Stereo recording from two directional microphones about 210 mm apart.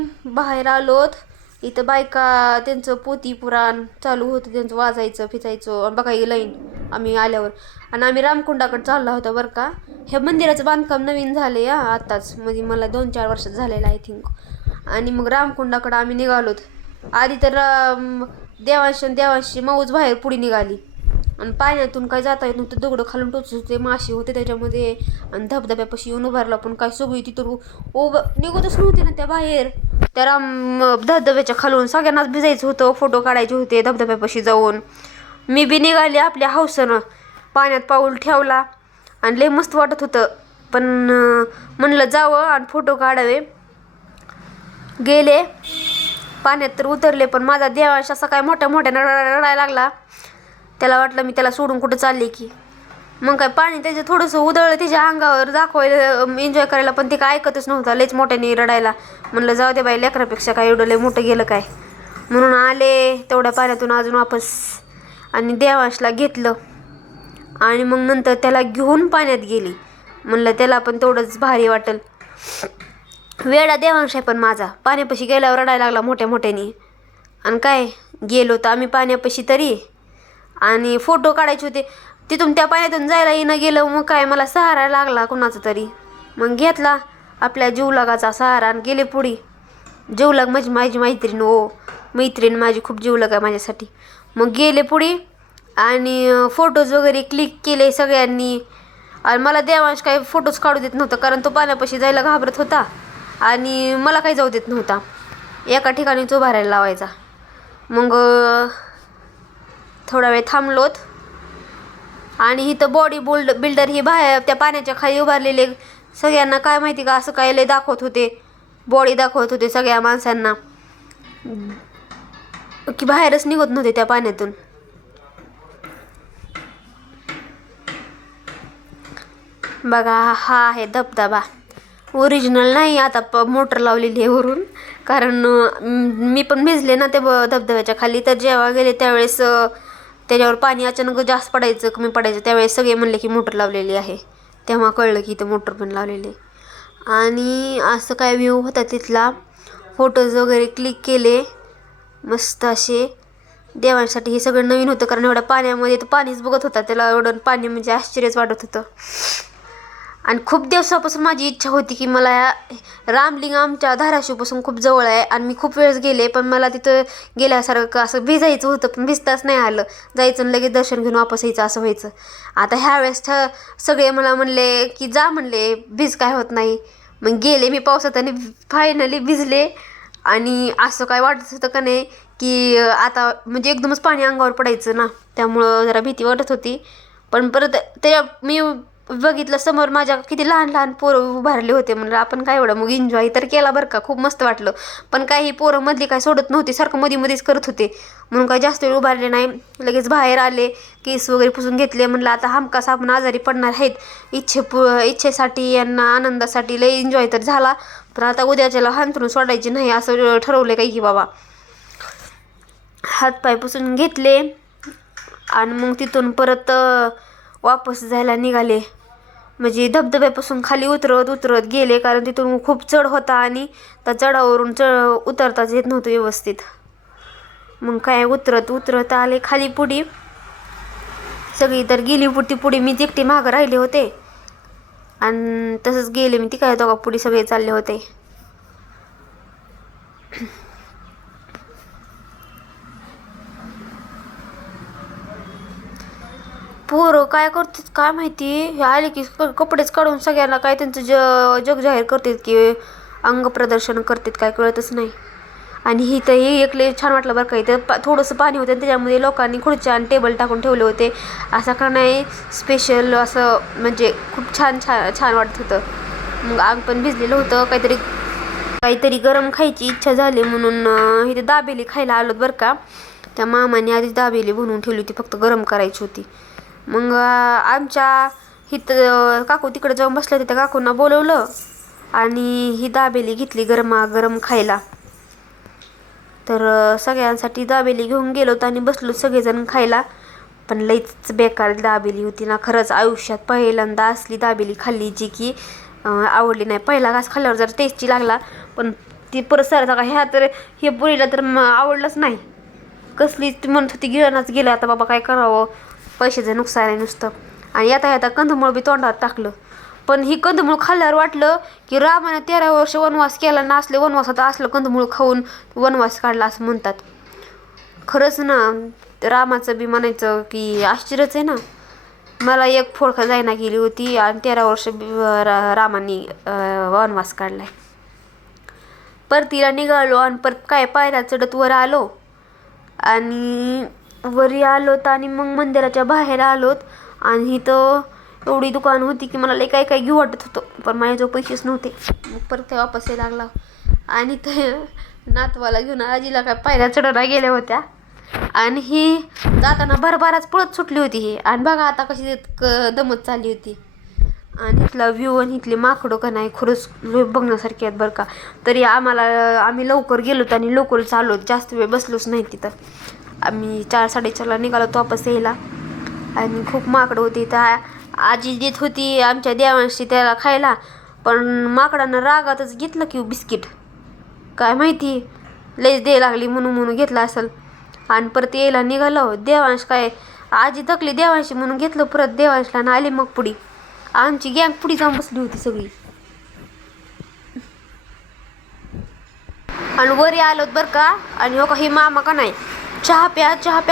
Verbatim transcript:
बाहेर आलोत. इथं बायका त्यांचं पोती पुराण चालू होतं, त्यांचं वाजायचं फिचायचं. आणि बघा ही लाईन आम्ही आल्यावर. आणि आम्ही रामकुंडाकडे चालला होता बरं का. हे मंदिराचं बांधकाम नवीन झाले या आत्ताच, म्हणजे मला दोन चार वर्षात झालेलं आय थिंक. आणि मग रामकुंडाकडं आम्ही निघालोत. आधी तर देवांशी देवांशी मऊच बाहेर पुढे निघाली. आणि पाण्यातून काय जाता येत नव्हतं, दगडं खालून टोचत होते, मासे होते त्याच्यामध्ये. आणि धबधब्यापाशी येऊन उभारला, पण काय सगळी तिथून उभं निघतच नव्हती ना त्या बाहेर. त्या राम धबधब्याच्या खालून सगळ्यांनाच भिजायचं होतं, फोटो काढायचे होते धबधब्यापाशी जाऊन. मी बी निघाली आपल्या हौसनं, पाण्यात पाऊल ठेवला आणि लय मस्त वाटत होतं. पण म्हणलं जावं आणि फोटो काढावे. गेले पाण्यात तर उतरले, पण माझा देवांश असा काय मोठ्या मोठ्यानं रडायला लागला. त्याला वाटलं मी त्याला सोडून कुठं चालले की. मग काय पाणी त्याचं थोडंसं उधळलं त्याच्या अंगावर दाखवायला, एन्जॉय करायला, पण ते काय ऐकतच नव्हता, लयच मोठ्याने रडायला. म्हणलं जाऊ दे बाई, लेकरापेक्षा काय एवढं लय मोठं गेलं काय. म्हणून आले तेवढ्या पाण्यातून अजून वापस आणि देवांशला घेतलं. आणि मग नंतर त्याला घेऊन पाण्यात गेली. म्हणलं त्याला पण तेवढंच भारी वाटेल. वेडा देवांश आहे पण माझा. पाण्यापाशी गेल्यावर रडायला लागला मोठ्या मोठ्याने. आणि काय गेलो तर आम्ही पाण्यापाशी तरी, आणि फोटो काढायचे होते. तिथून त्या पाण्यातून जायला येणं गेलं, मग काय मला सहारा लागला कोणाचा तरी. मग घेतला आपल्या जीवलगाचा सहारा आणि गेले पुढे. जीवलग माझी माझी मैत्रीण, ओ मैत्रीण माझी खूप जीवलग आहे माझ्यासाठी. मग गेले पुढे आणि फोटोज वगैरे क्लिक केले सगळ्यांनी. आणि मला देवांश काही फोटोज काढू देत नव्हता, कारण तो पाण्यापाशी जायला घाबरत होता आणि मला काही जाऊ देत नव्हता. एका ठिकाणी तो भरायला लावायचा. मग थोडा वेळ थांबलोत. आणि इथं बॉडी बोल्ड बिल्डर ही बाहेर त्या पाण्याच्या खाली उभारलेले सगळ्यांना काय माहिती का असं काय लय दाखवत होते, बॉडी दाखवत होते सगळ्या माणसांना, की बाहेरच निघत नव्हते त्या पाण्यातून. बघा हा आहे धबधबा. ओरिजिनल नाही, आता प मोटर लावलेली आहे वरून, कारण मी पण भिजले ना त्या धबधब्याच्या खाली. तर जेव्हा गेले त्यावेळेस त्याच्यावर पाणी अचानक जास्त पडायचं कमी पडायचं, त्यावेळेस सगळे म्हणले की मोटर लावलेली आहे. तेव्हा कळलं की इथं मोटर पण लावलेली आहे. आणि असं काय व्ह्यू होता तिथला. फोटोज वगैरे क्लिक केले मस्त असे. देवांसाठी हे सगळं नवीन होतं, कारण एवढ्या पाण्यामध्ये तो पाणीच बघत होता, त्याला एवढं पाणी म्हणजे आश्चर्यच वाटत होतं. आणि खूप दिवसापासून माझी इच्छा होती की मला रामलिंग आमच्या धाराशिवपासून खूप जवळ आहे आणि मी खूप वेळेस गेले, पण मला तिथं गेल्यासारखं असं भिजायचं होतं, पण भिजताच नाही आलं. जायचं आणि लगेच दर्शन घेऊन वापस यायचं असं व्हायचं. आता ह्या वेळेस सगळे मला म्हणले की जा म्हणले, भिज काय होत नाही. मग गेले मी पावसात आणि फायनली भिजले. आणि असं काय वाटत होतं का नाही की आता म्हणजे एकदमच पाणी अंगावर पडायचं ना, त्यामुळं जरा भीती वाटत होती. पण परत त्या मी बघितलं समोर माझ्या किती लहान लहान पोरं उभारले होते. म्हणलं आपण काय एवढं मग एन्जॉय तर केला बरं का, खूप मस्त वाटलं. पण काही पोरं मधली काय सोडत नव्हती, सारखं मध्ये मध्येच करत होते, म्हणून काय जास्त वेळ उभारले नाही. लगेच बाहेर आले, केस वगैरे पुसून घेतले. म्हणलं आता हमखास आपण आजारी पडणार आहेत. इच्छे पु इच्छेसाठी यांना आनंदासाठी लय एन्जॉय तर झाला, पण आता उद्याच्याला हांतरून सोडायची नाही असं ठरवलं काही की बाबा. हातपाय पुसून घेतले आणि मग तिथून परत वापस जायला निघाले. म्हणजे धबधब्यापासून खाली उतरत उतरत गेले, कारण तिथून खूप चढ होता आणि त्या चढावरून च उतरताच येत नव्हतं व्यवस्थित. मग काय उतरत उतरत आले खाली. पुढी सगळी तर गेली पुढी पुढे मी एकटी मागं राहिले होते आणि तसंच गेले मी. ती काय दोघा पुढे सगळे चालले होते. पोरं काय करतात काय माहिती, हे आले की कपडेच काढून सगळ्यांना काय त्यांचं ज जग जाहीर करतात की अंग प्रदर्शन करतात, काय कळतच नाही. आणि ही तर हे एकले छान वाटलं बरं का. इथं पा थोडंसं पाणी होतं, त्याच्यामध्ये लोकांनी खुर्च्या आणि टेबल टाकून ठेवले होते. असं का नाही स्पेशल असं, म्हणजे खूप छान छान छान वाटत होतं. मग अंग पण भिजलेलं होतं. काहीतरी काहीतरी गरम खायची इच्छा झाली म्हणून इथे दाबेली खायला आलोत बरं का. त्या मामाने आधीच दाबेली बनवून ठेवली होती, फक्त गरम करायची होती. मग आमच्या इथं काकू तिकडे जाऊन बसल्या होत्या, त्या काकूंना बोलवलं आणि ही दाबेली घेतली गरमागरम खायला. तर सगळ्यांसाठी दाबेली घेऊन गेलो आणि बसलो सगळेजण खायला. पण लईच बेकार दाबेली होती ना, खरंच आयुष्यात पहिल्यांदा असली दाबेली खाल्ली जी की आवडली नाही. पहिला घास खाल्ल्यावर जरा टेस्टी लागला, पण ती परत सारखा का ह्या तर हे पुरीला तर आवडलंच नाही. कसली ती म्हणत होती गिळणाच गेलं. आता बाबा काय करावं, पैशाचं नुकसान आहे नुसतं. आणि आता आता कंदमूळ बी तोंडात टाकलं. पण ही कंदमूळ खाल्ल्यावर वाटलं की रामाने तेरा वर्ष वनवास केला ना, असले वनवासात असलं कंदमूळ खाऊन वनवास काढला असं म्हणतात. खरंच ना, रामाचं बी म्हणायचं की आश्चर्यच आहे ना. मला एक फोडखा जायना गेली होती आणि तेरा वर्ष रा रामाने वनवास काढलाय. परतीला निघालो आणि परत काय पायऱ्या चढत वर आलो आणि वरी आलोत आणि मग मंदिराच्या बाहेर आलोत. आणि इथं एवढी दुकान होती की मला लई काय काय घेऊ वाटत होतं, पण माझ्याजवळ पैसेच नव्हते. मग परत वापस यायला लागला. आणि ते नातवाला घेऊन आजीला काय पायऱ्या चढायला गेल्या होत्या आणि ही जाताना भरभराच पळत सुटली होती ही. आणि बघा आता कशी क दमत चालली होती. आणि इथला व्ह्यू आणि इथले माकडं का नाही खरंच बघण्यासारखे आहेत बरं का. तरी आम्हाला आम्ही लवकर गेलोत आणि लवकरच आलो, जास्त वेळ बसलोच नाही तिथं. आम्ही चार साडेचारला निघालो तो वापस यायला. आणि खूप माकडं होती. त्या आजी देत होती आमच्या देवांशी त्याला खायला, पण माकडानं रागातच घेतलं की बिस्किट, काय माहिती लईच दे लागली म्हणून म्हणून घेतलं असेल. आणि परत यायला निघालो. देवांश काय आजी थकली देवांशी म्हणून घेतलं परत देवांशला ना आली. मग पुढी आमची गँग पुढी जाऊन बसली होती सगळी. आणि वरी आलोत बरं का. आणि हो का ही मामा का नाही चहा प्या चहा प्या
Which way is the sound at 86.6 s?
5° left (ahead or behind).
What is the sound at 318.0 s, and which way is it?
Speech, 5° left (ahead or behind).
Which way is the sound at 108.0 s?
5° left (ahead or behind).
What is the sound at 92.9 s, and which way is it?
A woman's voice, centre (ahead or behind).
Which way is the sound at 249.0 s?
25° left (ahead or behind).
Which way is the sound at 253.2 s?
5° left (ahead or behind).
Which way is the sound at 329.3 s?
5° left (ahead or behind).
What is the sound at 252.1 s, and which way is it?
Speech, 25° left (ahead or behind).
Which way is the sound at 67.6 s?
5° left (ahead or behind).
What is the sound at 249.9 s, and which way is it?
A woman's voice, 5° left (ahead or behind).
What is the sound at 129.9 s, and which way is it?
A woman's voice, 5° left (ahead or behind).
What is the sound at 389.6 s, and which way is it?
A woman's voice, 5° left (ahead or behind).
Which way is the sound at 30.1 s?
15° left (ahead or behind).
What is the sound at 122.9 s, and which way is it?
A woman's voice, 5° left (ahead or behind).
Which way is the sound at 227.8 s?
10° left (ahead or behind).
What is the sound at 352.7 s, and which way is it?
Speech, 10° right (ahead or behind).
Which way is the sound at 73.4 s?
Centre (ahead or behind).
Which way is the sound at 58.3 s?
30° left (ahead or behind).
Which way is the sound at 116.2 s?
5° left (ahead or behind).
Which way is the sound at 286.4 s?
5° left (ahead or behind).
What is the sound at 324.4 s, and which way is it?
A woman's voice, 5° left (ahead or behind).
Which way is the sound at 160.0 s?
5° left (ahead or behind).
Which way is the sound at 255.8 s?
5° left (ahead or behind).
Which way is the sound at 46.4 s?
5° left (ahead or behind).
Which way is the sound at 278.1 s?
5° left (ahead or behind).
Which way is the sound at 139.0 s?
5° left (ahead or behind).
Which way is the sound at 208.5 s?
5° left (ahead or behind).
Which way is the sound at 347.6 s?
10° left (ahead or behind).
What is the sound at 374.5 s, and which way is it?
A woman's voice, 5° left (ahead or behind).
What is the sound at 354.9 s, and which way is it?
A woman's voice, centre (ahead or behind).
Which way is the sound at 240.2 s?
Centre (ahead or behind).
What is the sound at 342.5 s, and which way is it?
A woman's voice, 10° right (ahead or behind).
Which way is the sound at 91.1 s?
25° left (ahead or behind).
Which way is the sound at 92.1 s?
5° left (ahead or behind).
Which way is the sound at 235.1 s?
5° left (ahead or behind).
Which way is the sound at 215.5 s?
10° left (ahead or behind).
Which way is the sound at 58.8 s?
5° left (ahead or behind).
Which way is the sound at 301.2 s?
10° left (ahead or behind).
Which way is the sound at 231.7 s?
10° left (ahead or behind).